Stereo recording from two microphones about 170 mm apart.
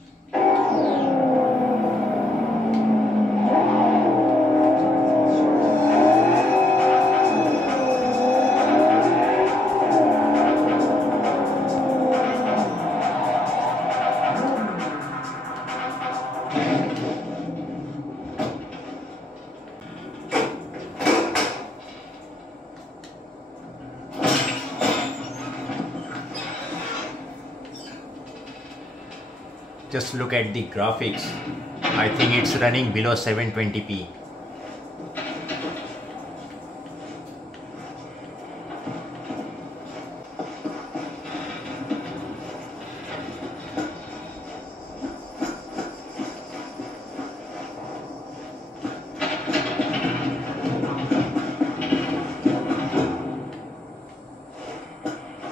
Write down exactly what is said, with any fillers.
Just look at the graphics. I think it's running below seven twenty p.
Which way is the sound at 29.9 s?
5° right (ahead or behind).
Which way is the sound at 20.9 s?
Centre (ahead or behind).